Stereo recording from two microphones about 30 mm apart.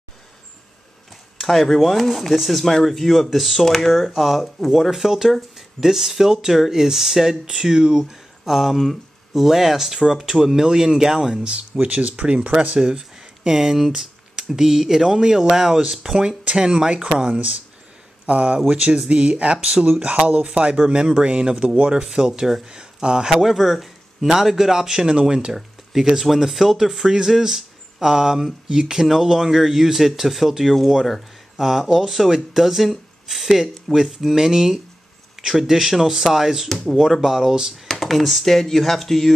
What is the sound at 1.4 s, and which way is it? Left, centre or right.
Speech, centre.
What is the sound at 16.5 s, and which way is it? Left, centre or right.
Speech, right.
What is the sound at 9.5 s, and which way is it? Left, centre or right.
Speech, centre.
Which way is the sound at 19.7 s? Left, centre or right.
Right.